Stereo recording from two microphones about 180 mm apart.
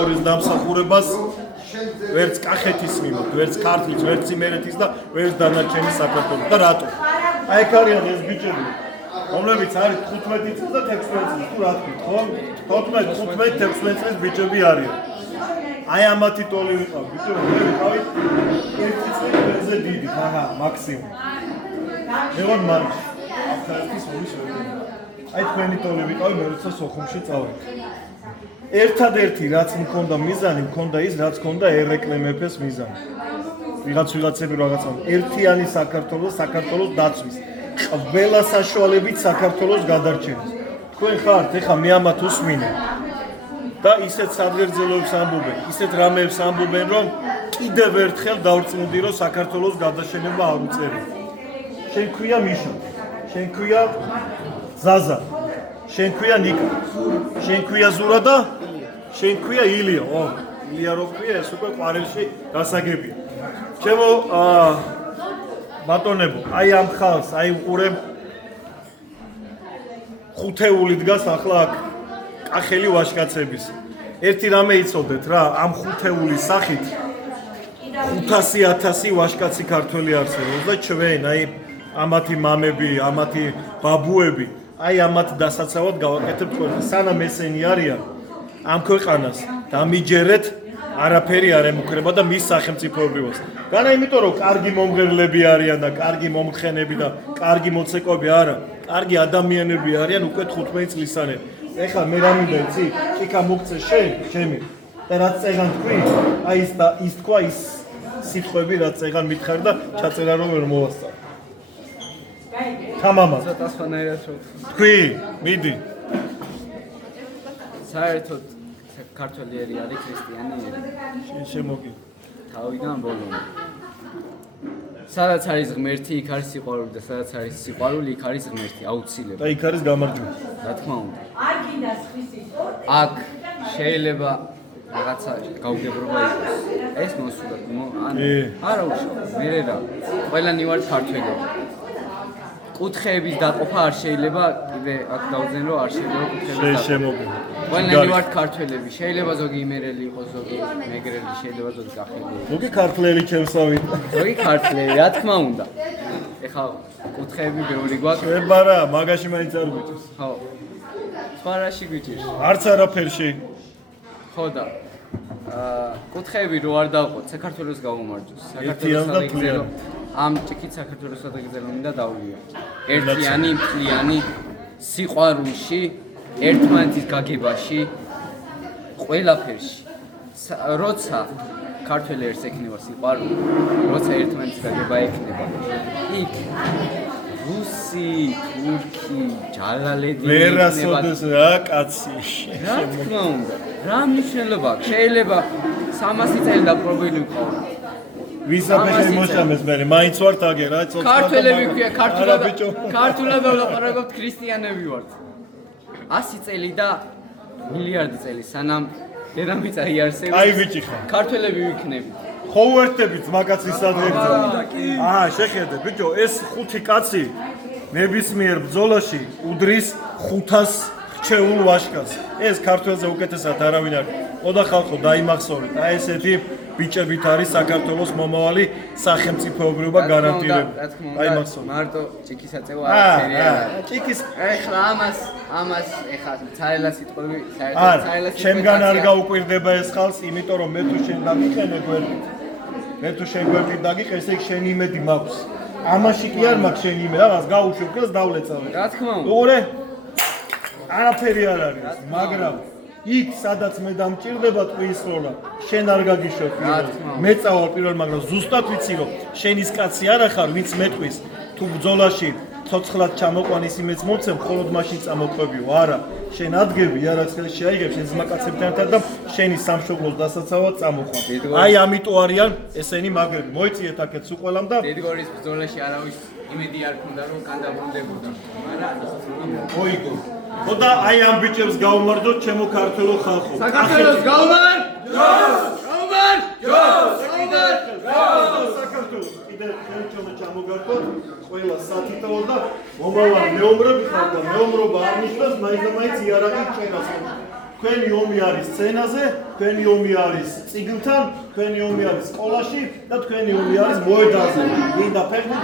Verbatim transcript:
დამსახურებას ვერც კახეთის მიმართ, ვერც ქართლის, ვერც იმერეთის და ვერც დანარჩენი საქართველოს. და რატო? აი ეგ არიან ეს ბიჭები, რომლებიც არის თხუთმეტი წლის და თექვსმეტი წლის, თუ რა თქვით, ხო? თოთხმეტი, თხუთმეტი, თექვსმეტი წლის ბიჭები არიან. აი ამათი ტოლი ვიყავ, ბიჭები, მე ვიყავით ერთი წლის მერზე დიდი, მაგრამ მაქსიმუმ. მე ვარ მარჯი. ახალთვის ორი შევიდე. აი თქვენი ტოლი ვიყავი, მე როცა სოხუმში წავედი. ერთადერთი რაც მქონდა მიზანი, მქონდა ის, რაც მქონდა ერეკლე მეფეს მიზანი. ვიღაც ვიღაცები რაღაცა ერთიანი საქართველოს, საქართველოს დაცვის. ყველა საშუალებით საქართველოს გადარჩენის. თქვენ ხართ, ეხა მე ამათ უსმინე. და ისეთ სადგერძელოებს ამბობენ, ისეთ რამეებს ამბობენ, რომ კიდევ ერთხელ დავრწმუნდი, რომ საქართველოს გადაშენება არ უწევია. შენ ქვია მიშა, შენ ქვია ზაზა, შენ ქვია ნიკა, შენ ქვია ზურა და შენ ქვია ილია. ო, ილია რო ქვია, ეს უკვე ყვარელში გასაგებია. ჩემო ბატონებო, აი ამ ხალხს, აი უყურებ ხუთეული დგას ახლა აქ კახელი ვაჟკაცების. ერთი რამე იცოდეთ რა, ამ ხუთეულის სახით ხუთასი ათასი ვაჟკაცი ქართველი არსებობს და ჩვენ აი ამათი მამები, ამათი ბაბუები, აი ამათ დასაცავად გავაკეთებთ ყველაფერს. სანამ ესენი არიან, ამ ქვეყანას დამიჯერეთ, არაფერი არ ემუქრება და მის სახელმწიფოებრივას. განა იმიტომ რომ კარგი მომღერლები არიან და კარგი მომთხენები და კარგი მოცეკვები არა, კარგი ადამიანები არიან უკვე თხუთმეტი წლისანები. ეხლა მე რა მინდა იცი? იქა მოგწე შენ, ჩემი. და რაც წეგან თქვი, აი ის და ის თქვა ის სიტყვები, რაც წეგან მითხარ და ჩაწერა რომ ვერ მოვასწავლე. თამამა. ცოტასვანაირად რო თქვი, მიდი. საერთოდ ქართველიერი არის ქრისტიანიერი. შენ შემოგი. თავიდან ბოლომდე. სადაც არის ღმერთი, იქ არის სიყვარული და სადაც არის სიყვარული, იქ არის ღმერთი, აუცილებლად. და იქ არის გამარჯვება. რა თქმა უნდა. აქ შეიძლება რაღაცა გაუგებრობა იყოს. ეს მოსულად, ან არა უშავ, მე რა. ყველანი ვართ ქართველები. კუთხეების დაყოფა არ შეიძლება, კიდე აქ დავძენ რომ არ შეიძლება კუთხეების დაყოფა. შემოგი. ყველანი ვართ ქართველები. შეიძლება ზოგი იმერელი იყოს, ზოგი მეგრელი, შეიძლება ზოგი კახელი. ზოგი ქართველი ჩემსავი. ზოგი ქართველი, რა თქმა უნდა. ეხლა კუთხეები ბევრი გვაქვს. ებარა, მაგაში მაინც არ გვიჭირს. ხო. სპარაში გვიჭირს. არც არაფერში. ხო და კუთხეები რო არ დავყოთ საქართველოს გაუმარჯოს. საქართველოს სადაგზელო ამ ჭიქით საქართველოს სადაგზელო მინდა დავლიო. ერთიანი, მთლიანი სიყვარულში, ერთმანეთის გაგებაში, ყველაფერში. როცა ქართველი ერთს ექნება სიყვარული, როცა ერთმანეთის გაგება ექნება, იქ რუსი, თურქი, ჯალალედინი ვერასოდეს რა კაცი. რა თქმა უნდა, რა მნიშვნელობა აქვს? შეიძლება სამასი წელი დაპყრობილი ვიყავ. ვისაფერში მოჭამეს მე, მაინც ვართ აგე რა, ცოტა. ქართველები ვქია, ქართულად ქართულად ვლაპარაკობთ, ქრისტიანები ვართ. ასი წელი და მილიარდი წელი სანამ დედამიწა იარსებობს. აი ბიჭი ხარ. ქართველები ვიქნებით. ხო ვერთებით მაგაცის სადღეგრძა. აა შეხედე ბიჭო, ეს ხუთი კაცი ნებისმიერ ბრძოლაში უდრის ხუთას რჩეულ ვაშკას. ეს ქართველზე უკეთესად არავინ არ. ყოდა ხალხო დაიმახსოვრეთ. აი ესეთი ბიჭებით არის საქართველოს მომავალი სახელმწიფოებრიობა გარანტირებული. დაიმახსოვრეთ. მარტო ჭიქის აწევა არ წერია. აა ჭიქის ეხლა ამას ამას ეხლა ცარილა სიტყვები საერთოდ ცარილა სიტყვები. ჩემგან არ გაუკვირდება ეს ხალხს, იმიტომ რომ მე თუ შენ დაგიყენე გვერდით. მე თუ შენ გვერდით დაგიყენე, ესე იგი შენი იმედი მაქვს. ამაში კი არ მაქვს შენი იმედი, რაღაც გაუშვებ გელს დავლეწავე. რა თქმა უნდა. ოღონდ არაფერი არ არის, მაგრამ იქ სადაც მე დამჭირდება ტყვის როლა, შენ არ გაგიშვებ. მე წავალ პირველ, მაგრამ ზუსტად ვიცი რომ შენის კაცი არ ახარ, ვინც მეტყვის. თუ ბრძოლაში ცოცხლად ჩამოყვანის იმეც მოცემ, მხოლოდ მაშინ წამოყვებიო. არა, შენ ადგები, არაც ხელში შეაიღებ შენ ზმაკაცებთან ერთად და შენი სამშობლოს დასაცავად წამოყვან. აი ამიტომ არიან ესენი მაგრები. მოიწიეთ აქეთ სულ ყველამ და დედგორის ბრძოლაში არავის იმედი არ ქონდა რომ განდაბრუნდებოდა. მაგრამ ისიც უნდა მოიგო. ხო და აი ამ ბიჭებს გაუმარჯოთ ჩემო ქართველო ხალხო. საქართველოს გაუმარჯოს! გაუმარჯოს! გაუმარჯოს! საქართველოს კიდე ხელჩომა ჩამოგართოთ ყველა სათითაო და მომავალი მეომრები ხართ და მეომრობა არ ნიშნავს მაინც და მაინც იარაღი ჭერას. თქვენი ომი არის სცენაზე, თქვენი ომი არის წიგნთან, თქვენი ომი არის სკოლაში და თქვენი ომი არის მოედანზე. გინდა ფეხბურთი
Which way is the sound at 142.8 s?
30° left (ahead or behind).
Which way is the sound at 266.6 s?
25° left (ahead or behind).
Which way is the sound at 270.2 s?
25° left (ahead or behind).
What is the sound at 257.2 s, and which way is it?
A man's voice, 25° left (ahead or behind).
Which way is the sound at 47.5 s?
25° left (ahead or behind).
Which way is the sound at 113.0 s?
30° left (ahead or behind).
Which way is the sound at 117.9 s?
30° left (ahead or behind).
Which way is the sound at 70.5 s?
25° left (ahead or behind).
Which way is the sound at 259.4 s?
30° left (ahead or behind).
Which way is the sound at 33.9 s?
30° left (ahead or behind).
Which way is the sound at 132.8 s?
30° left (ahead or behind).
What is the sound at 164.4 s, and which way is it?
Speech, 30° left (ahead or behind).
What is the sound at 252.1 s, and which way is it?
A man's voice, 25° left (ahead or behind).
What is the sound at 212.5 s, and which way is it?
A man's voice, 25° left (ahead or behind).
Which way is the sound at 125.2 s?
30° left (ahead or behind).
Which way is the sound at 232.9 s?
25° left (ahead or behind).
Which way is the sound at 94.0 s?
25° left (ahead or behind).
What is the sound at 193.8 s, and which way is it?
A man's voice, 30° left (ahead or behind).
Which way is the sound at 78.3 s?
20° left (ahead or behind).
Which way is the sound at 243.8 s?
25° left (ahead or behind).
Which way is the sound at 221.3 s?
25° left (ahead or behind).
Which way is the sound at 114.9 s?
25° left (ahead or behind).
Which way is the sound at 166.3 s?
30° left (ahead or behind).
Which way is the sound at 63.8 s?
10° left (ahead or behind).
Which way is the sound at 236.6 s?
25° left (ahead or behind).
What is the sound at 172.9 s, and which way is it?
A man's voice, 30° left (ahead or behind).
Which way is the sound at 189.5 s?
30° left (ahead or behind).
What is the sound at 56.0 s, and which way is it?
A man's voice, 15° left (ahead or behind).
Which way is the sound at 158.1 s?
30° left (ahead or behind).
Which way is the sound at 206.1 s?
30° left (ahead or behind).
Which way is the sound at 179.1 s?
25° left (ahead or behind).